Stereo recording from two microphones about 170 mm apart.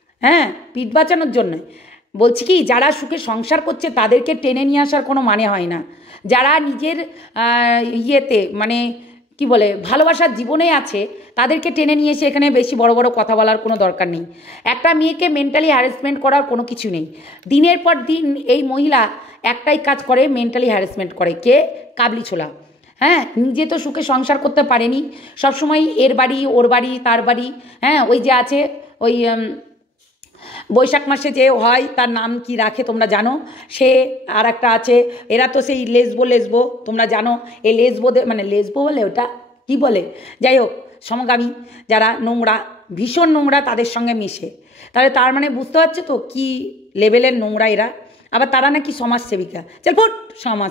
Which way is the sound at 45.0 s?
50° left (ahead or behind).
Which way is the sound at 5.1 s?
45° left (ahead or behind).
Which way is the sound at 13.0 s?
80° left.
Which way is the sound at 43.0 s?
35° left (ahead or behind).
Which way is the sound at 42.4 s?
60° left (ahead or behind).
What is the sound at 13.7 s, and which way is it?
A woman's voice, 60° left (ahead or behind).